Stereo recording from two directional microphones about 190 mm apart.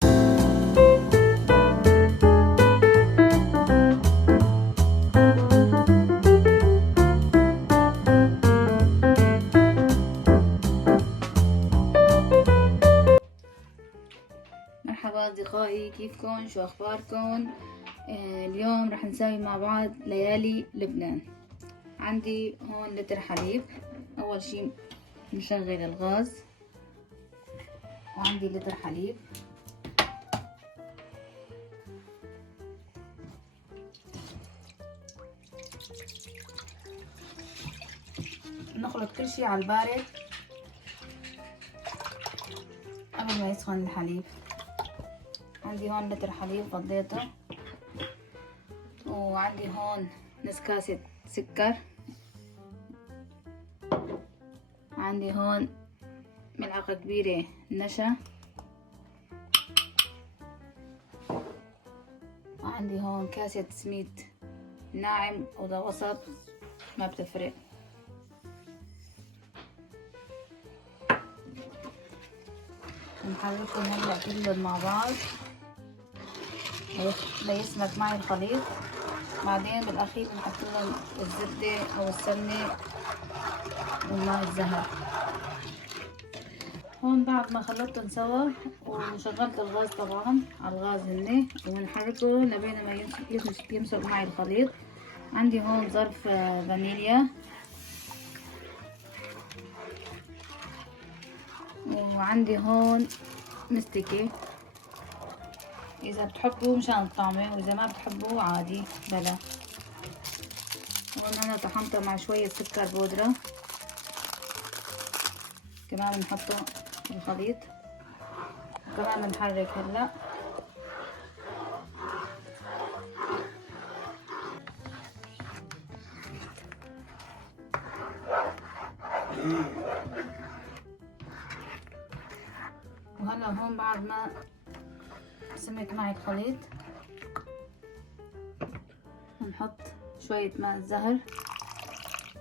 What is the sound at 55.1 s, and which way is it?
Speech, 50° left (ahead or behind).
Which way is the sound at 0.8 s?
Centre (ahead or behind).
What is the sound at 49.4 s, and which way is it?
Speech, 50° left (ahead or behind).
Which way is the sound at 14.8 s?
45° left (ahead or behind).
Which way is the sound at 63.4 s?
55° left (ahead or behind).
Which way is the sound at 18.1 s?
50° left (ahead or behind).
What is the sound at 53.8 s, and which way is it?
Music, centre (ahead or behind).